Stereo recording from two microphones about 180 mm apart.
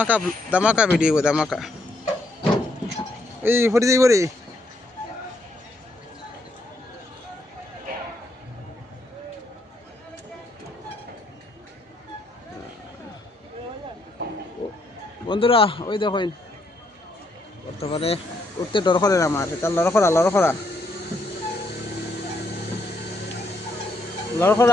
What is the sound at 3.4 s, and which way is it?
Speech, 15° right (ahead or behind).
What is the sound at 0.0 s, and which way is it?
Speech, 10° right (ahead or behind).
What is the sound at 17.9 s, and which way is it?
Speech, 35° left (ahead or behind).